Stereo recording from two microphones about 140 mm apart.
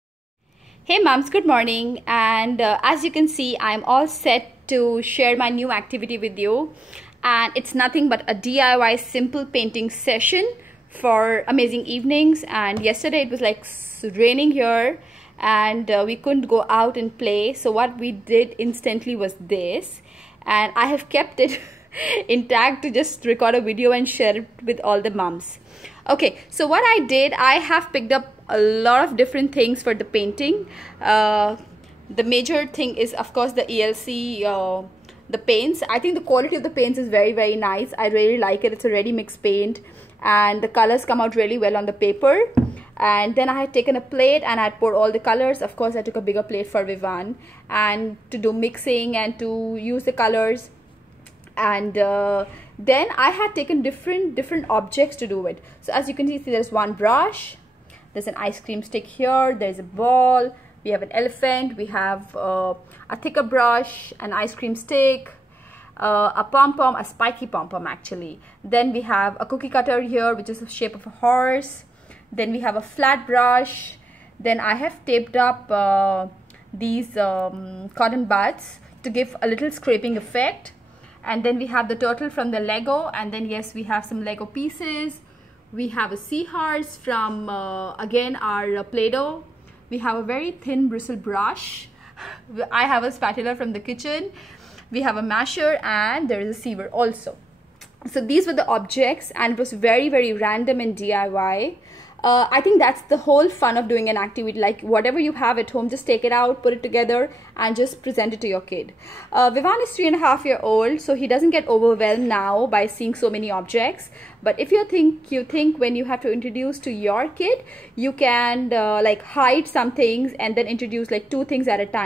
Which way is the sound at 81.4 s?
10° left (ahead or behind).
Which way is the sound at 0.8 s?
5° right (ahead or behind).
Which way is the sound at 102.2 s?
30° left (ahead or behind).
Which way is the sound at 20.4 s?
5° right (ahead or behind).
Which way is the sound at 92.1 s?
Centre (ahead or behind).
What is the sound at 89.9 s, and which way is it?
A woman's voice, 10° left (ahead or behind).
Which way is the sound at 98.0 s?
Centre (ahead or behind).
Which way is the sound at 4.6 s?
15° right (ahead or behind).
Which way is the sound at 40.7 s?
15° left (ahead or behind).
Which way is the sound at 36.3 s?
20° left (ahead or behind).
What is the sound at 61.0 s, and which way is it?
A woman's voice, 15° left (ahead or behind).